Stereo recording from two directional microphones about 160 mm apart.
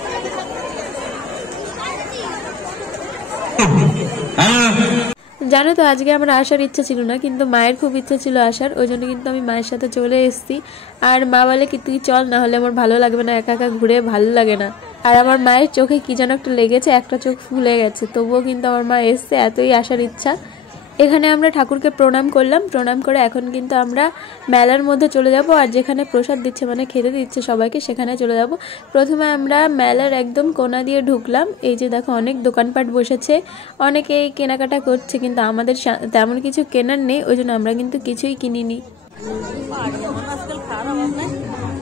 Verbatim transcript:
জানো তো আজকে আমার আসার ইচ্ছা ছিল না, কিন্তু মায়ের খুব ইচ্ছা ছিল আসার, ওই জন্য কিন্তু আমি মায়ের সাথে চলে এসেছি। আর মা বলে কি তুই চল, না হলে আমার ভালো লাগবে না, একা একা ঘুরে ভালো লাগে না। আর আমার মায়ের চোখে কি যেন একটা লেগেছে, একটা চোখ ফুলে গেছে, তবুও কিন্তু আমার মা এসছে, এতই আসার ইচ্ছা। এখানে আমরা ঠাকুরকে প্রণাম করলাম, প্রণাম করে এখন কিন্তু আমরা মেলার মধ্যে চলে যাব। আর যেখানে প্রসাদ দিচ্ছে মানে খেতে দিচ্ছে সবাইকে, সেখানে চলে যাব। প্রথমে আমরা মেলার একদম কোনা দিয়ে ঢুকলাম। এই যে দেখো অনেক দোকানপাট বসেছে, অনেকেই কেনাকাটা করছে, কিন্তু আমাদের তেমন কিছু কেনার নেই, ওই জন্য আমরা কিন্তু কিছুই কিনিনি।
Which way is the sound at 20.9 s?
35° left (ahead or behind).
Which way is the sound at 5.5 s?
40° left (ahead or behind).